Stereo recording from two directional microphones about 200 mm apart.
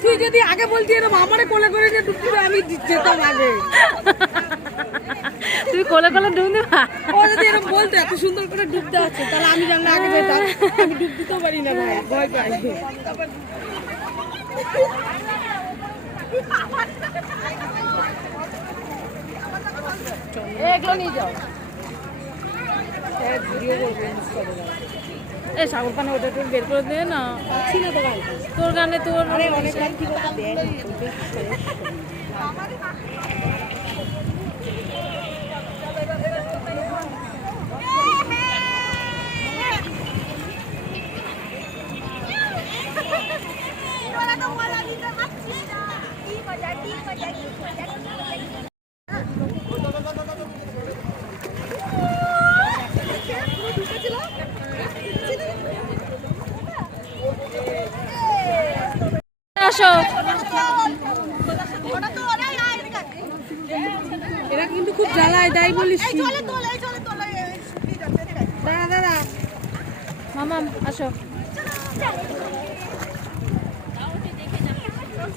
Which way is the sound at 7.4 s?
50° left (ahead or behind).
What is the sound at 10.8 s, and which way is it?
Speech, 40° left (ahead or behind).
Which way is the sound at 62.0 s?
Centre (ahead or behind).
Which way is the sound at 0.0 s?
45° left (ahead or behind).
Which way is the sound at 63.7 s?
45° right (ahead or behind).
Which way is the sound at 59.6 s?
Centre (ahead or behind).